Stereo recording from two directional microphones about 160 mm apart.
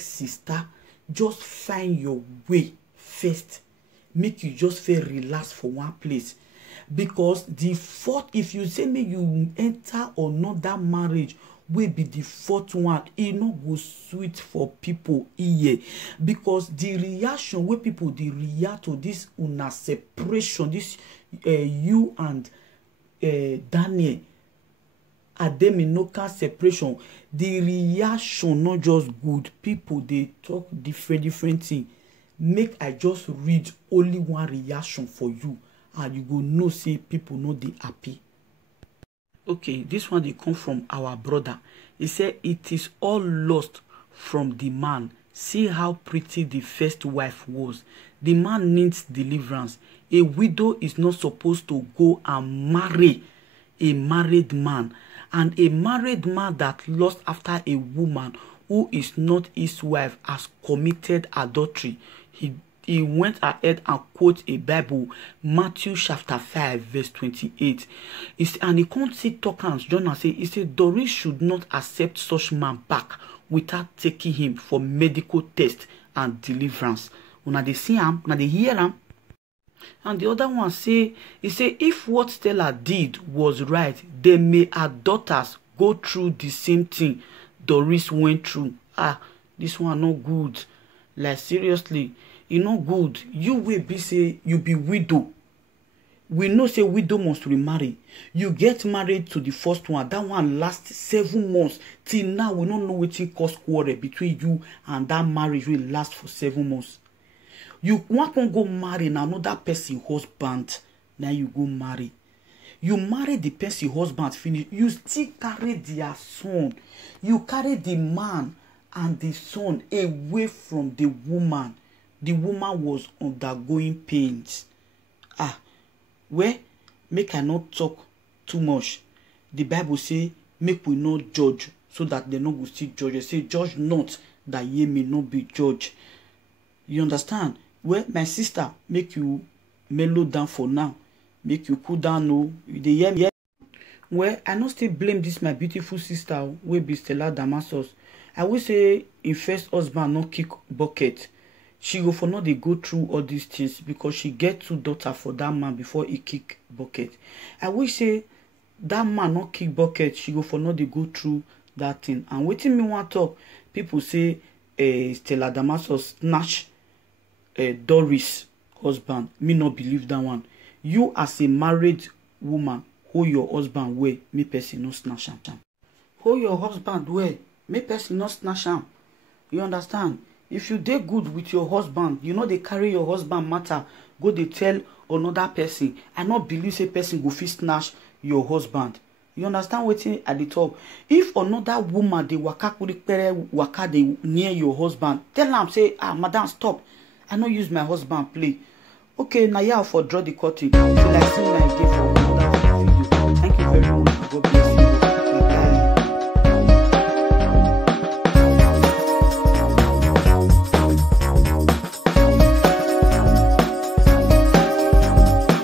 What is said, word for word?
sister, just find your way first. Make you just feel relaxed for one place. Because the fourth, if you say me you enter another marriage, will be the fourth one, it no go sweet for people here. Because the reaction where people they react to this una separation, this uh, you and uh, Daniel, Ademinoka separation, the reaction not just good. People they talk different different things. Make I just read only one reaction for you, and you go know say people know they happy. Okay, this one they come from our brother. He said it is all lost from the man. See how pretty the first wife was. The man needs deliverance. A widow is not supposed to go and marry a married man. And a married man that lost after a woman who is not his wife has committed adultery. He, he went ahead and quote a Bible, Matthew chapter five, verse twenty-eight. It's, and he can't see talk and John and say, he said, Doris should not accept such man back without taking him for medical test and deliverance. When they see him, when they hear him. And the other one say, he say, if what Stella did was right, then may our daughters go through the same thing Doris went through. Ah, this one not good. Like seriously, you know good. You will be say you be widow. We know say widow must remarry. You get married to the first one. That one lasts seven months. Till now, we don't know what it cause quarrel between you and that marriage will last for seven months. You want to go marry another person husband. Now you go marry. You marry the person husband finish. You still carry their son. You carry the man and the son away from the woman. The woman was undergoing pains. Ah, where make I not talk too much. The Bible say make we not judge, so that they not go still judge. They say judge not, that ye may not be judged. You understand? Well, my sister, make you mellow down for now. Make you cool down, no. They hear me. Well, I not still blame this my beautiful sister, will be Stella Damasus. I will say if first husband not kick bucket, she go for not they go through all these things because she get two daughters for that man before he kick bucket. I will say that man not kick bucket, she go for not they go through that thing. And waiting me want talk, people say uh, Stella Damasus snatch uh, Doris husband. Me not believe that one. You as a married woman, hold your husband way, me person no snatch him. Hold your husband way, me person no snatch him. You understand? If you dey good with your husband, you know they carry your husband matter, go they tell another person. I not believe say person go fit snatch your husband. You understand waiting at the top? If another woman they waka waka they near your husband, tell them say, ah, madam, stop. I not use my husband play. Okay, now you for draw the curtain. So like see my gift for another video. Thank you very much. God bless you.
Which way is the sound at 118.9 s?
10° left (ahead or behind).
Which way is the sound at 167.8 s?
10° right (ahead or behind).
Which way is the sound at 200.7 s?
Centre (ahead or behind).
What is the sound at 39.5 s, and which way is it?
Speech, 10° right (ahead or behind).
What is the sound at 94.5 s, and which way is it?
Speech, 20° right (ahead or behind).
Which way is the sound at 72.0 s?
15° right (ahead or behind).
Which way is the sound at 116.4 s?
20° left (ahead or behind).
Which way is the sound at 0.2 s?
60° right (ahead or behind).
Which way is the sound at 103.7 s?
10° right (ahead or behind).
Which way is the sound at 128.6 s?
5° right (ahead or behind).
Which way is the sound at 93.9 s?
30° right (ahead or behind).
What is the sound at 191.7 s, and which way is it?
Speech, 15° right (ahead or behind).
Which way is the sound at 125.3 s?
10° right (ahead or behind).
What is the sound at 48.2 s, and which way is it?
Speech, 10° right (ahead or behind).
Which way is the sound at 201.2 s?
Centre (ahead or behind).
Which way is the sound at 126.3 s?
5° right (ahead or behind).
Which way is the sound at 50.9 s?
5° right (ahead or behind).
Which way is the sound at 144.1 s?
20° right (ahead or behind).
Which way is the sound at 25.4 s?
55° right (ahead or behind).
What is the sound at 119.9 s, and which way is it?
Speech, 15° left (ahead or behind).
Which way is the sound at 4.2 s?
55° right (ahead or behind).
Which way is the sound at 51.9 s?
20° right (ahead or behind).